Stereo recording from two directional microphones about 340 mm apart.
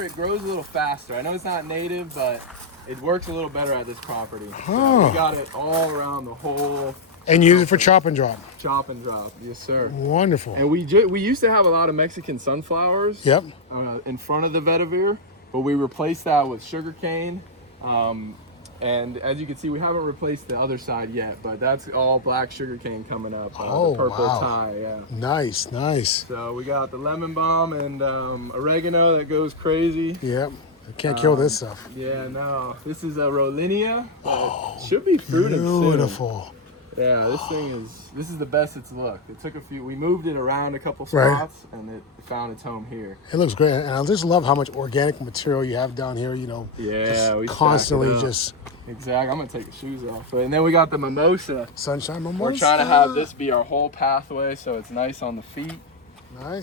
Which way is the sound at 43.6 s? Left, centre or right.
Centre.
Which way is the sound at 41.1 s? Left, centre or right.
Centre.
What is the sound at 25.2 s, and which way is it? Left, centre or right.
Speech, centre.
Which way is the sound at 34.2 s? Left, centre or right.
Left.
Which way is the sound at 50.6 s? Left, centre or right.
Right.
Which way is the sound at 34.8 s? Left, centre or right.
Right.